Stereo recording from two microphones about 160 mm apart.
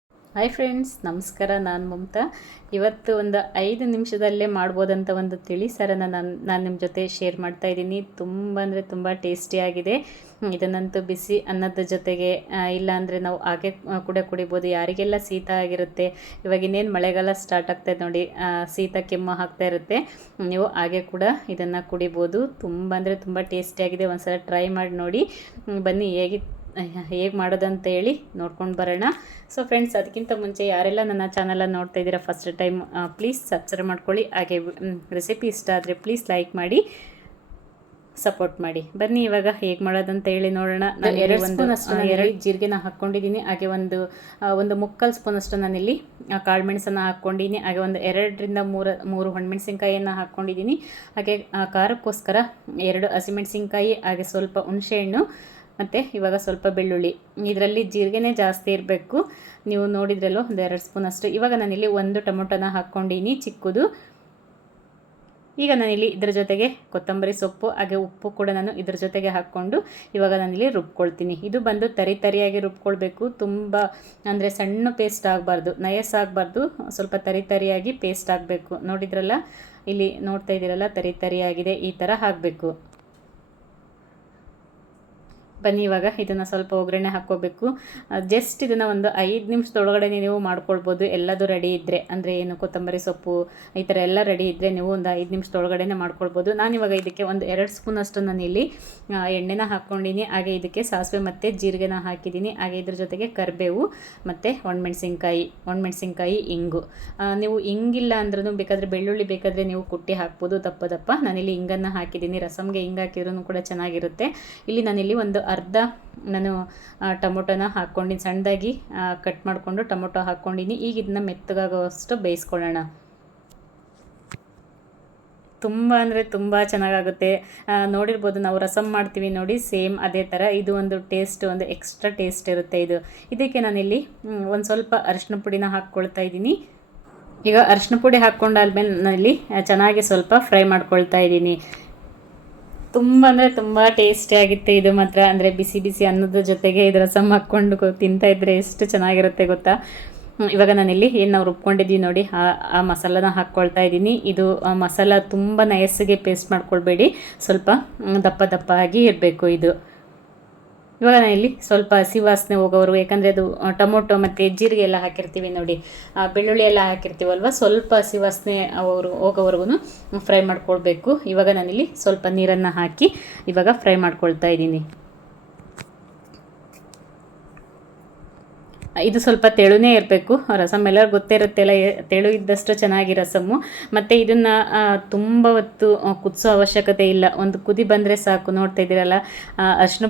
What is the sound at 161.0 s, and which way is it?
Speech, 15° right (ahead or behind).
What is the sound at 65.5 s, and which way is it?
A woman's voice, 15° right (ahead or behind).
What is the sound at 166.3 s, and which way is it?
A woman's voice, 20° right (ahead or behind).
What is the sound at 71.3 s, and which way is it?
Speech, 15° right (ahead or behind).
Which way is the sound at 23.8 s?
20° right (ahead or behind).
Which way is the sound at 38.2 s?
15° right (ahead or behind).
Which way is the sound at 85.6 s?
15° right (ahead or behind).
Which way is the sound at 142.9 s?
20° right (ahead or behind).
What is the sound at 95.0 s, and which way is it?
A woman's voice, 15° right (ahead or behind).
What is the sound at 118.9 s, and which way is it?
Speech, 20° right (ahead or behind).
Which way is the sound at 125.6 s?
15° right (ahead or behind).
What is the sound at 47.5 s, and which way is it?
A woman's voice, 15° right (ahead or behind).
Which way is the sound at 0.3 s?
25° right (ahead or behind).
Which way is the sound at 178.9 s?
10° right (ahead or behind).